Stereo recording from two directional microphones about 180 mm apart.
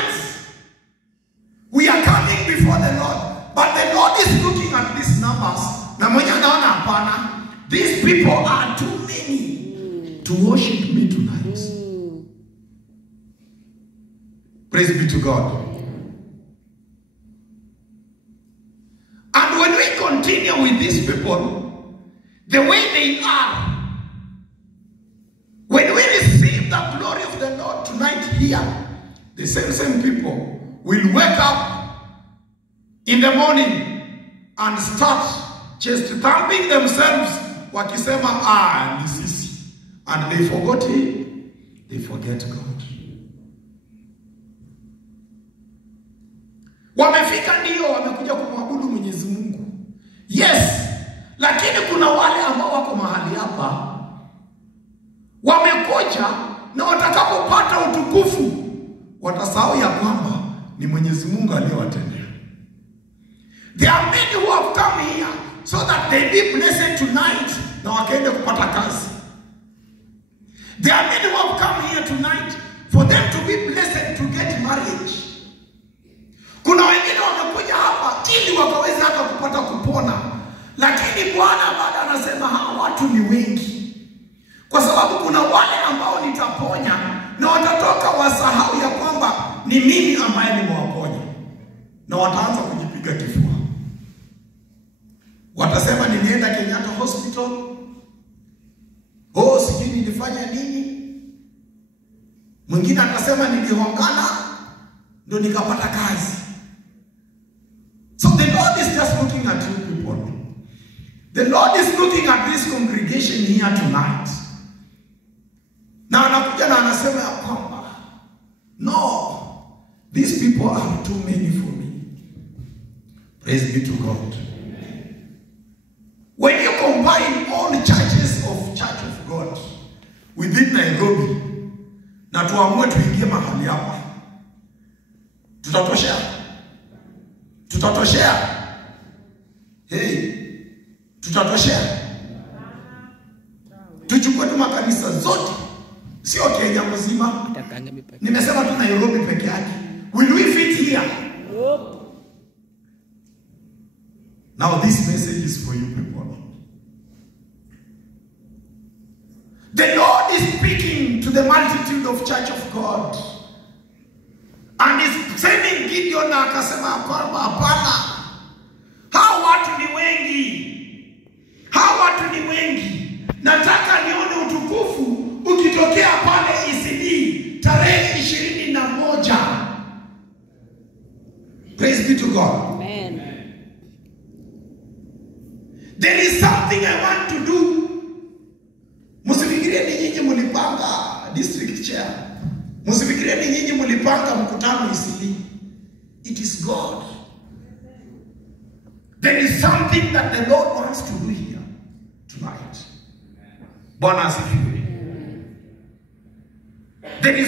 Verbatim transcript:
We are coming before the Lord, but the Lord is looking at these numbers. These people are too many to worship me tonight. Praise be to God. And when we continue with these people, the way they are, when we receive the glory of the Lord tonight here, the same same people will wake up in the morning and start just thumping themselves, wakisema, ah, ni sisi. And they forgot him, they forget God. Wamefika ndio wamekuja kumwabudu Mwenyezi Mungu. Yes, lakini kuna wale ambao wako mahali hapa wamekuja na watakapopata utukufu watasahau ya kwamba ni Mwenyezi Mungu aliyewatendea. There are many who have come here so that they be blessed tonight na wakaende kupata kazi. There are many who have come here tonight for them to be blessed to get marriage. Kuna wengine wamekuja hapa ili wakaweza hata kupata kupona. Lakini Bwana baada anasema hawa watu ni wengi. Kwa sababu kuna wale ambao nitaponya na watatoka wasahau ya kwamba ni mimi ambaye nimewaponya. Na wataanza kujipiga kifua. Watasema nilienda Kenyatta Hospital. Oh, sijui nilifanya nini. Mwingine atasema nilihongana ndio nikapata kazi. So the Lord is just looking at you people. The Lord is looking at this congregation here tonight. Na anakuja na anasema ya kwamba, no, these people are too many for me. Praise be to God. When you combine all the churches of Church of God within Nairobi, na tuamue tuingie mahali hapa, tutatoshea. Tutatoshea. Hey, tutatoshea. Tuchukue tu makanisa zote, sio Kenya mzima. Nimesema tu Nairobi peke yake. Will we fit here? Now this message is for you people. The Lord is speaking to the multitude of Church of God. And is sending Gideon na akasema kwamba hapana. Hao watu ni wengi. Hao watu ni wengi. Nataka nione utukufu ukitokea pale E C D tarehe ishirini na moja. Praise be to God. Amen. There is something I want to do. Musifikirie ni nyinyi mulipanga district chair. Musifikirie ni nyinyi mulipanga mkutano E C D. It is God. There is something that the Lord wants to do here tonight. Bwana asifiwe. There is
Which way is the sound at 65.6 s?
25° right (ahead or behind).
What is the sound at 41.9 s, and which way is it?
A man's voice, 25° right (ahead or behind).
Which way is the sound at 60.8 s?
25° right (ahead or behind).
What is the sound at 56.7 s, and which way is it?
Music, 25° right (ahead or behind).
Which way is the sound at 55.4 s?
25° right (ahead or behind).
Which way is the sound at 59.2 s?
25° right (ahead or behind).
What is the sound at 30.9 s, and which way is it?
A man's voice, 30° right (ahead or behind).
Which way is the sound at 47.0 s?
25° right (ahead or behind).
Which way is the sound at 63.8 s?
25° right (ahead or behind).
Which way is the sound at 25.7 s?
25° right (ahead or behind).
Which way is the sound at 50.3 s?
25° right (ahead or behind).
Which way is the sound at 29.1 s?
30° right (ahead or behind).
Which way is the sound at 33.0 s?
30° right (ahead or behind).